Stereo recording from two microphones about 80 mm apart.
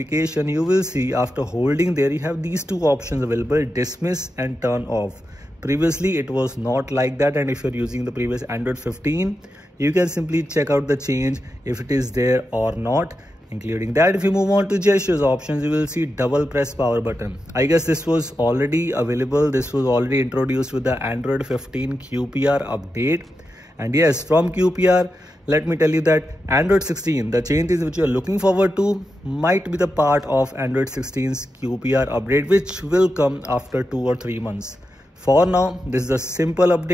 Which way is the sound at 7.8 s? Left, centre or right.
Centre.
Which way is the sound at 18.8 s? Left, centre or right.
Right.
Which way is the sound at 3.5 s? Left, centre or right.
Right.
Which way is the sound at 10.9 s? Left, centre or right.
Right.